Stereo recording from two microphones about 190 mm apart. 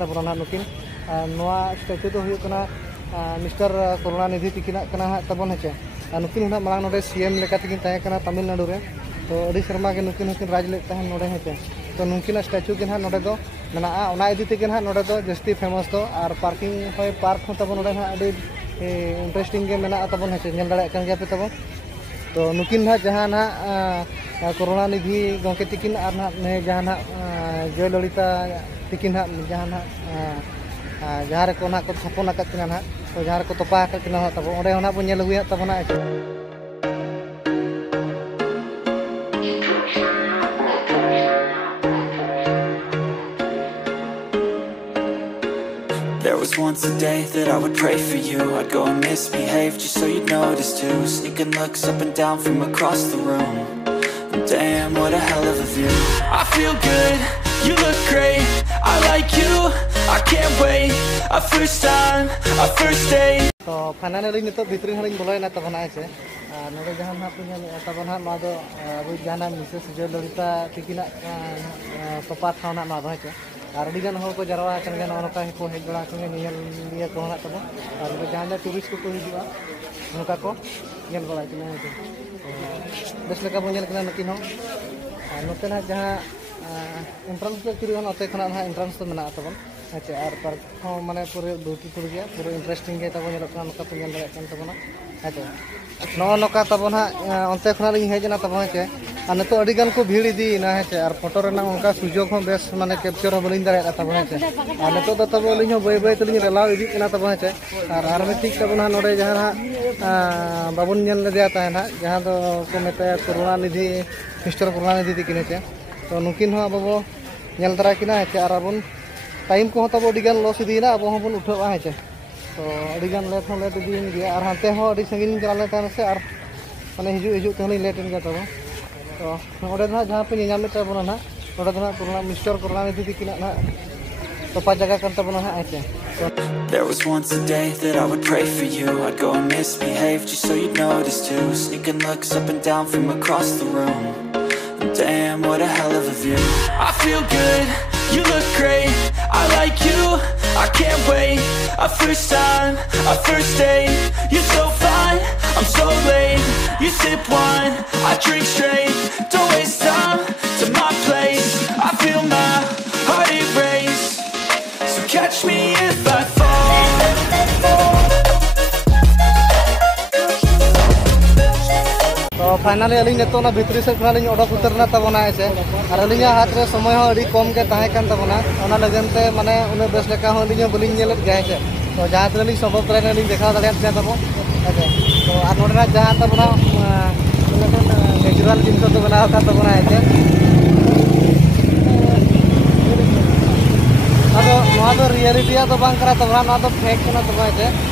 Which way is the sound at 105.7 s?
10° right (ahead or behind).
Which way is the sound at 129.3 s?
5° right (ahead or behind).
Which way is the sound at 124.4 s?
5° right (ahead or behind).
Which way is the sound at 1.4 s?
10° left (ahead or behind).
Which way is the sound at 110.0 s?
10° right (ahead or behind).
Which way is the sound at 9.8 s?
Centre (ahead or behind).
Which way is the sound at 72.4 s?
5° left (ahead or behind).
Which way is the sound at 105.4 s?
35° right (ahead or behind).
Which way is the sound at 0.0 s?
15° left (ahead or behind).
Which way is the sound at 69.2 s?
10° left (ahead or behind).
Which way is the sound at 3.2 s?
10° left (ahead or behind).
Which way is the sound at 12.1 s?
Centre (ahead or behind).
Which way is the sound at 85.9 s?
10° right (ahead or behind).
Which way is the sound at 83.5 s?
5° left (ahead or behind).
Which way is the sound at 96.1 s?
Centre (ahead or behind).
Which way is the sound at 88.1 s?
Centre (ahead or behind).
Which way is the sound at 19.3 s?
5° left (ahead or behind).